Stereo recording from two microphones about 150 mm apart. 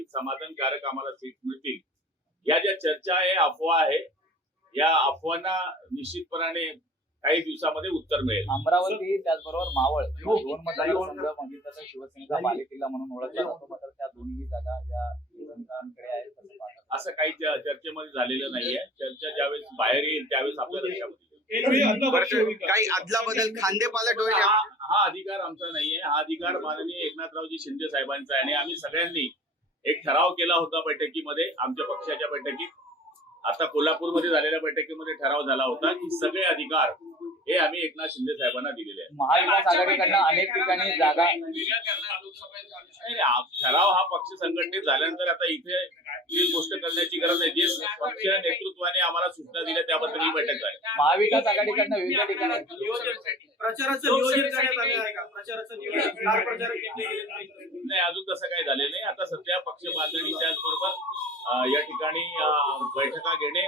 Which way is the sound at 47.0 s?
40° right (ahead or behind).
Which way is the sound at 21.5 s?
85° right.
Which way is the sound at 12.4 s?
25° left (ahead or behind).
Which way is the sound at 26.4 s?
40° right (ahead or behind).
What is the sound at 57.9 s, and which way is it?
Speech, 40° right (ahead or behind).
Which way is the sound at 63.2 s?
45° right (ahead or behind).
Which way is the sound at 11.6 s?
Centre (ahead or behind).